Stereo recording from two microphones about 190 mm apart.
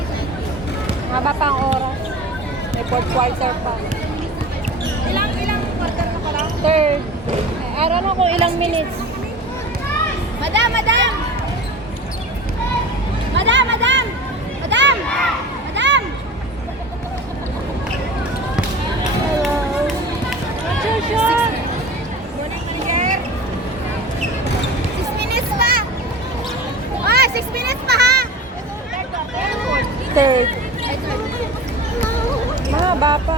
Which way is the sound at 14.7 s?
70° right (ahead or behind).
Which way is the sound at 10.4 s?
70° right (ahead or behind).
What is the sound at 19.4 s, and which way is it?
Run, centre (ahead or behind).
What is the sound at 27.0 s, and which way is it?
Children playing, 55° right (ahead or behind).